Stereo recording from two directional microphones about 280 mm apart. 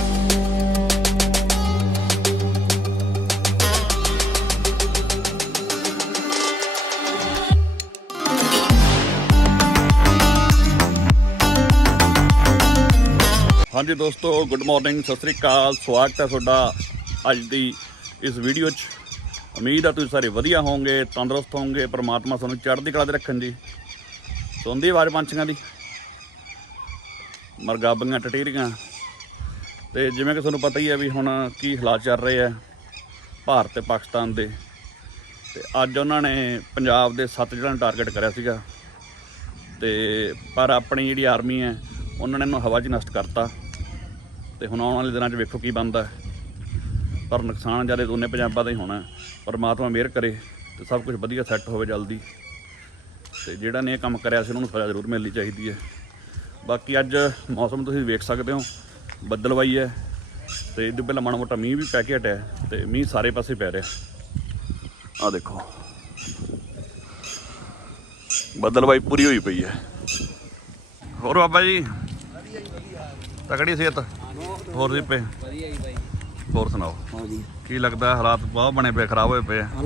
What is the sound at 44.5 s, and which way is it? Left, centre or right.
Speech, centre.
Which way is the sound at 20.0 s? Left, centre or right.
Centre.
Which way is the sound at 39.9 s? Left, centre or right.
Centre.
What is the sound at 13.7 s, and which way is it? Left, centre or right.
Speech, centre.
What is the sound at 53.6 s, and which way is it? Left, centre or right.
A man's voice, centre.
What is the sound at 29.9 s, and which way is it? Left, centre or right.
Speech, centre.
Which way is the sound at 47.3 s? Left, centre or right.
Centre.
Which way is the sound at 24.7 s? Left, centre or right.
Centre.